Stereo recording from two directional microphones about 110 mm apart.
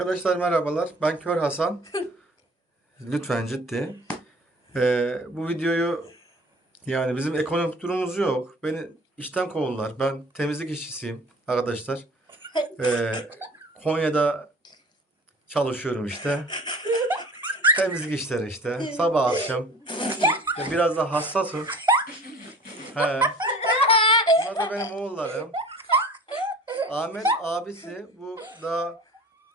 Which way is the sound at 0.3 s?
20° left (ahead or behind).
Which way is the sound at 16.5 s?
40° left (ahead or behind).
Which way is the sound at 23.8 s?
55° left (ahead or behind).